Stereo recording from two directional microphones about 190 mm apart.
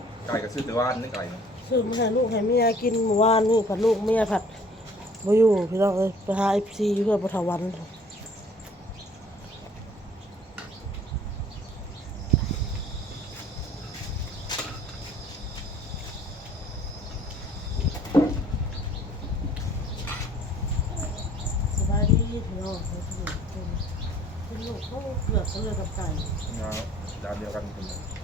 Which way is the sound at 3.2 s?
35° left (ahead or behind).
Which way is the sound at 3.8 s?
5° left (ahead or behind).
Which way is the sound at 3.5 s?
20° left (ahead or behind).